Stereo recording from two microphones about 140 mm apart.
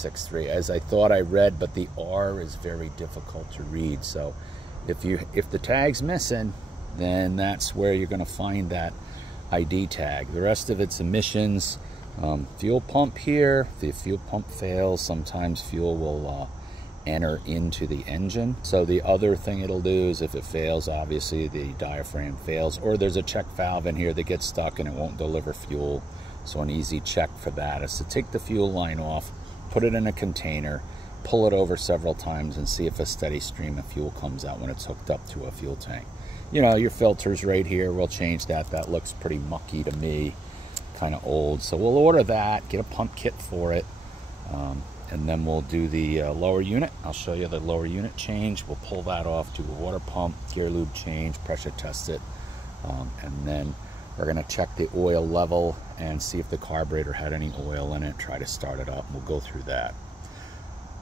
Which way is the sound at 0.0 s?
30° right (ahead or behind).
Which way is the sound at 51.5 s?
25° right (ahead or behind).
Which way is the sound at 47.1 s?
45° right (ahead or behind).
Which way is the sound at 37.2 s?
60° right (ahead or behind).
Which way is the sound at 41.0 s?
35° right (ahead or behind).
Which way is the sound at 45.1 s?
75° right (ahead or behind).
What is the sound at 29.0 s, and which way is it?
Speech, 20° right (ahead or behind).